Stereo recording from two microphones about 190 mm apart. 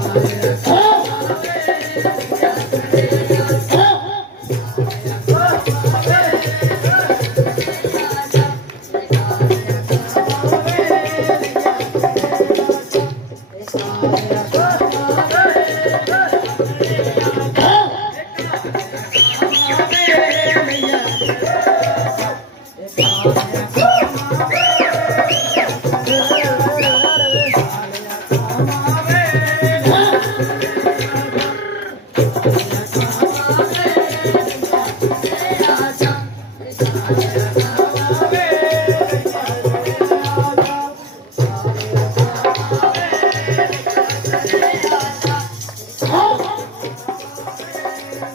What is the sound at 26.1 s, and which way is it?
Music, 20° left (ahead or behind).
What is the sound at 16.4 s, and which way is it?
Music, 35° left (ahead or behind).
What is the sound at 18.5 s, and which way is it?
Music, 55° left (ahead or behind).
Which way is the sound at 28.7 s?
60° left (ahead or behind).